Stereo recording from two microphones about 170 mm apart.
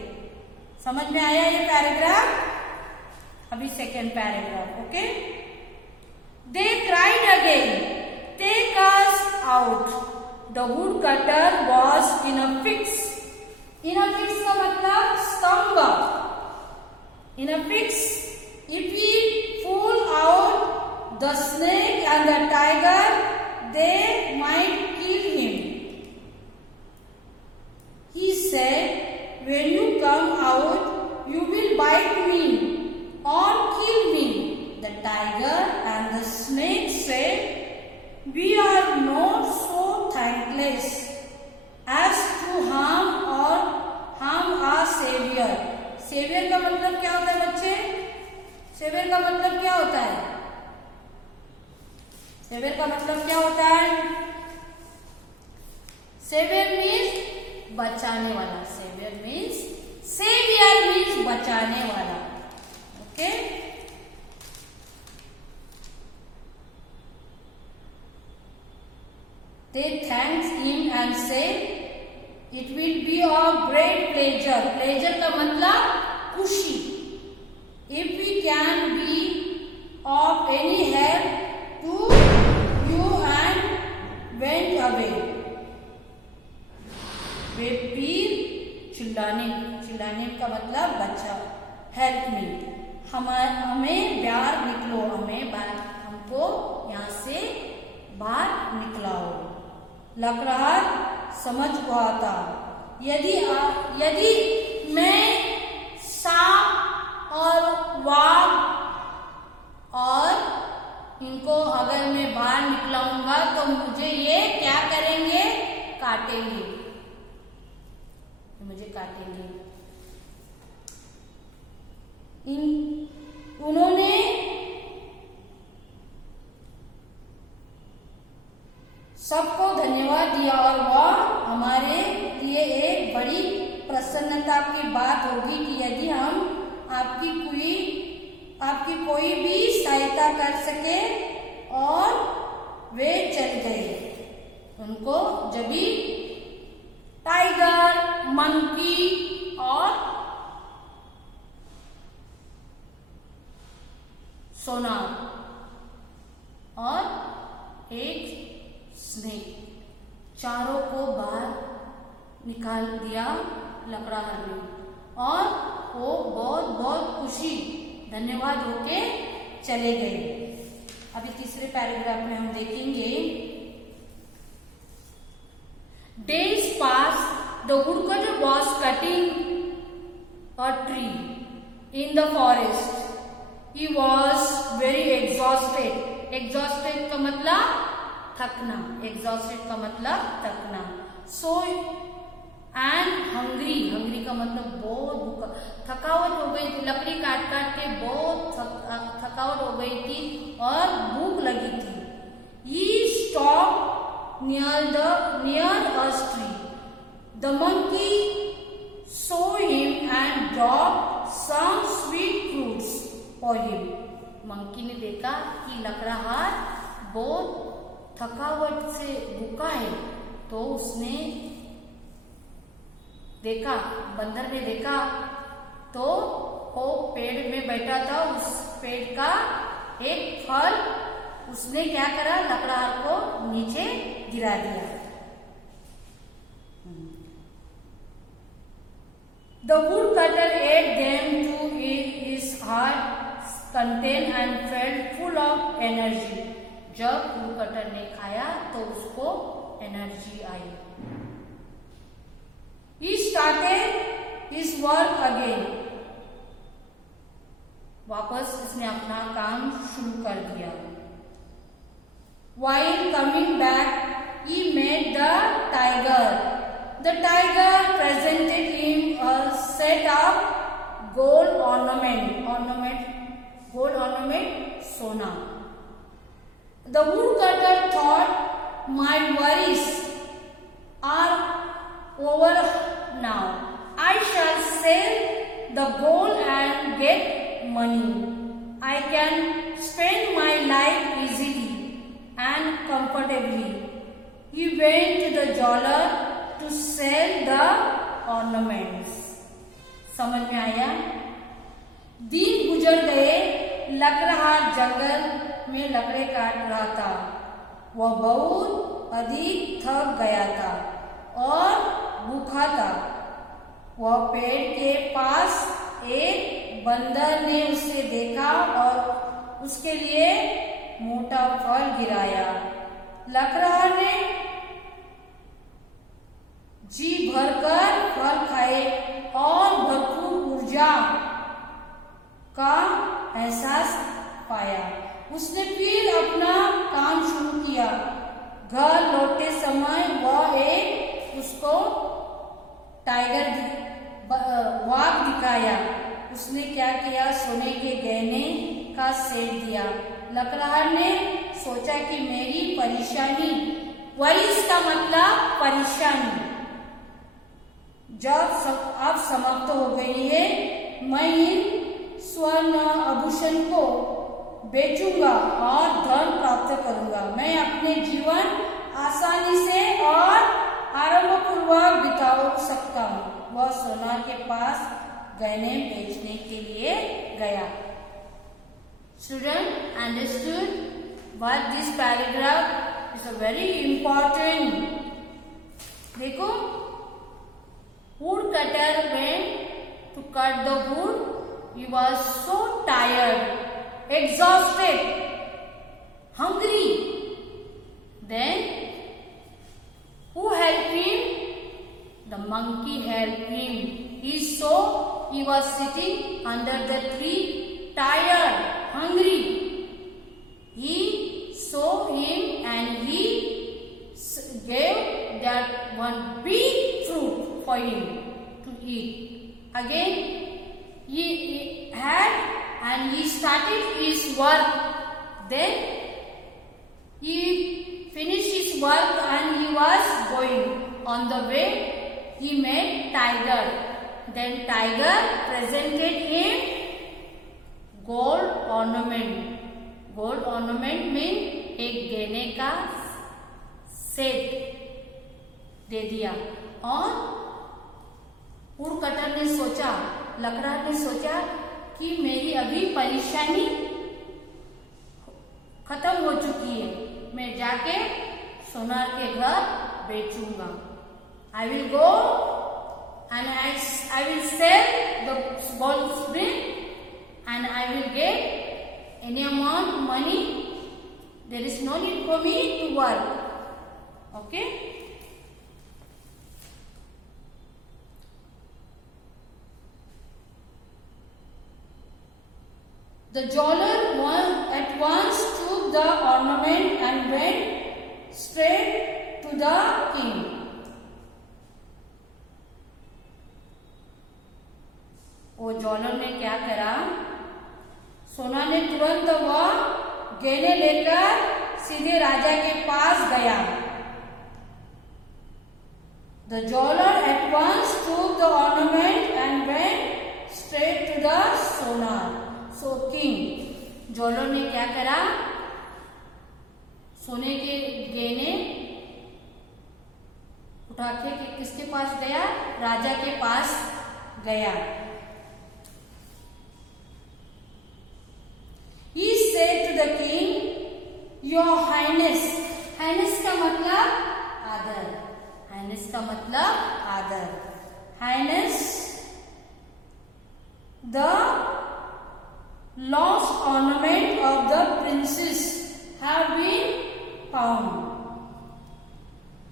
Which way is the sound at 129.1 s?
20° left (ahead or behind).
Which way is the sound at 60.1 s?
15° left (ahead or behind).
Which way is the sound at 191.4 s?
20° left (ahead or behind).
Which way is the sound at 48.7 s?
15° left (ahead or behind).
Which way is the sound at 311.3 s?
15° left (ahead or behind).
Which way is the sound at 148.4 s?
10° left (ahead or behind).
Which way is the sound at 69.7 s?
20° left (ahead or behind).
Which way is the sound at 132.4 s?
20° left (ahead or behind).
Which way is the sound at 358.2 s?
15° left (ahead or behind).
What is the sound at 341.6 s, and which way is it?
A woman's voice, 15° left (ahead or behind).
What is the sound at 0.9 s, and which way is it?
A woman's voice, 15° left (ahead or behind).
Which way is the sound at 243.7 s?
10° left (ahead or behind).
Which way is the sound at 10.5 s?
10° left (ahead or behind).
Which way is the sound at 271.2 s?
15° left (ahead or behind).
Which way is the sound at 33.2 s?
20° left (ahead or behind).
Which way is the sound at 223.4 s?
10° left (ahead or behind).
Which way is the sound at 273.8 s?
20° left (ahead or behind).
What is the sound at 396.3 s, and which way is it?
A woman's voice, 10° left (ahead or behind).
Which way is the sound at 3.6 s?
10° left (ahead or behind).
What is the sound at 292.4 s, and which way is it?
A woman's voice, 10° left (ahead or behind).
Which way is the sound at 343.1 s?
15° left (ahead or behind).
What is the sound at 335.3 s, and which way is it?
Singing, 20° left (ahead or behind).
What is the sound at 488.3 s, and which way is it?
A woman's voice, 20° left (ahead or behind).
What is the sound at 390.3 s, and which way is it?
A woman's voice, 10° left (ahead or behind).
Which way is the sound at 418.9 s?
10° left (ahead or behind).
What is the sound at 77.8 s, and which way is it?
A woman's voice, 15° left (ahead or behind).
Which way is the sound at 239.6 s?
15° left (ahead or behind).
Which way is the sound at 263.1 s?
20° left (ahead or behind).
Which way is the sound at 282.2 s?
15° left (ahead or behind).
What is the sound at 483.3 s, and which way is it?
A woman's voice, 20° left (ahead or behind).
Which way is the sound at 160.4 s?
10° left (ahead or behind).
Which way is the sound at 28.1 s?
20° left (ahead or behind).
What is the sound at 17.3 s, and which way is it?
A woman's voice, 10° left (ahead or behind).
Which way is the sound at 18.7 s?
20° left (ahead or behind).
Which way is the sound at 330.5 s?
15° left (ahead or behind).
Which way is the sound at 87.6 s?
10° left (ahead or behind).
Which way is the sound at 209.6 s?
15° left (ahead or behind).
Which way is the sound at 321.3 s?
15° left (ahead or behind).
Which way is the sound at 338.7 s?
15° left (ahead or behind).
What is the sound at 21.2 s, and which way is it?
A woman's voice, 20° left (ahead or behind).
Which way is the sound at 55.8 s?
20° left (ahead or behind).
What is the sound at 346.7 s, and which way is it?
A woman's voice, 20° left (ahead or behind).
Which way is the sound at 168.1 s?
15° left (ahead or behind).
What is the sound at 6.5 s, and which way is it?
A woman's voice, 5° left (ahead or behind).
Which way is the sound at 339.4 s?
15° left (ahead or behind).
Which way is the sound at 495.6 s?
10° left (ahead or behind).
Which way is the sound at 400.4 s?
10° left (ahead or behind).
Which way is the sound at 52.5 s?
20° left (ahead or behind).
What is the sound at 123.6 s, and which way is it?
Child singing, 20° left (ahead or behind).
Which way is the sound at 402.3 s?
10° left (ahead or behind).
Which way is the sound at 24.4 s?
20° left (ahead or behind).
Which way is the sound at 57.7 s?
15° left (ahead or behind).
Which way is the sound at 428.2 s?
10° left (ahead or behind).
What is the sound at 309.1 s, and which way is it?
A woman's voice, 20° left (ahead or behind).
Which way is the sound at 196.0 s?
10° left (ahead or behind).